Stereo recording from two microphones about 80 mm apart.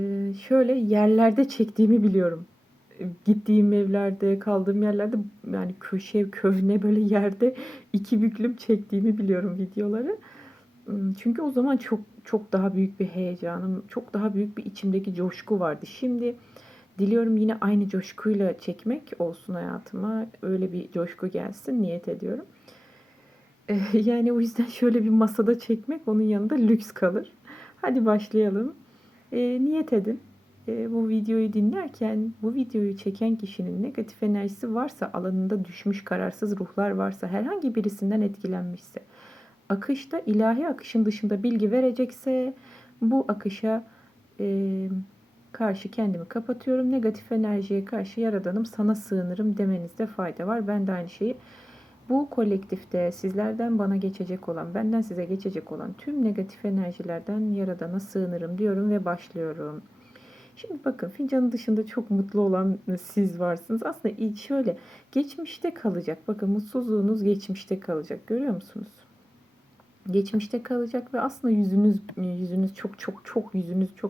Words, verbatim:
Ee, şöyle yerlerde çektiğimi biliyorum. Gittiğim evlerde, kaldığım yerlerde yani köşe, köhne böyle yerde iki büklüm çektiğimi biliyorum videoları. Çünkü o zaman çok çok daha büyük bir heyecanım, çok daha büyük bir içimdeki coşku vardı. Şimdi diliyorum yine aynı coşkuyla çekmek olsun hayatıma. Öyle bir coşku gelsin, niyet ediyorum. Yani o yüzden şöyle bir masada çekmek onun yanında lüks kalır. Hadi başlayalım. E, niyet edin. E, bu videoyu dinlerken, bu videoyu çeken kişinin negatif enerjisi varsa, alanında düşmüş kararsız ruhlar varsa, herhangi birisinden etkilenmişse, akışta ilahi akışın dışında bilgi verecekse, bu akışa e, karşı kendimi kapatıyorum. Negatif enerjiye karşı Yaradanım sana sığınırım demenizde fayda var. Ben de aynı şeyi bu kolektifte sizlerden bana geçecek olan, benden size geçecek olan tüm negatif enerjilerden Yaradan'a sığınırım diyorum ve başlıyorum. Şimdi bakın, fincanın dışında çok mutlu olan siz varsınız. Aslında şöyle geçmişte kalacak. Bakın, mutsuzluğunuz geçmişte kalacak. Görüyor musunuz? Geçmişte kalacak ve aslında yüzünüz yüzünüz çok çok çok yüzünüz çok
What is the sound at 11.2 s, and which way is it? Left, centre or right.
Speech, centre.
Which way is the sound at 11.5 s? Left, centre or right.
Centre.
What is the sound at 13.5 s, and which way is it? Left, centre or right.
Speech, centre.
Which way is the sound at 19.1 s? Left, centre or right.
Centre.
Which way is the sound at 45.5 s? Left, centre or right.
Centre.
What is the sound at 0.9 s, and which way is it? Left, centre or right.
Speech, centre.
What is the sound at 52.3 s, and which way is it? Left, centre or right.
Speech, centre.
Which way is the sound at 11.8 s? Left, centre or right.
Centre.